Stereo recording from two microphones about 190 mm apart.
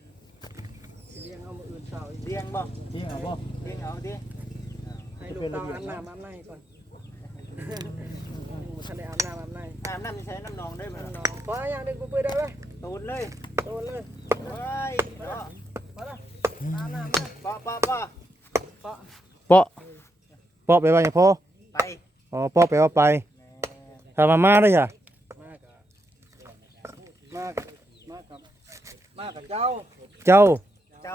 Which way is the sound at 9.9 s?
15° left (ahead or behind).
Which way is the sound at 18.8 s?
Centre (ahead or behind).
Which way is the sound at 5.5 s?
10° right (ahead or behind).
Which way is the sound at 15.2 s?
10° left (ahead or behind).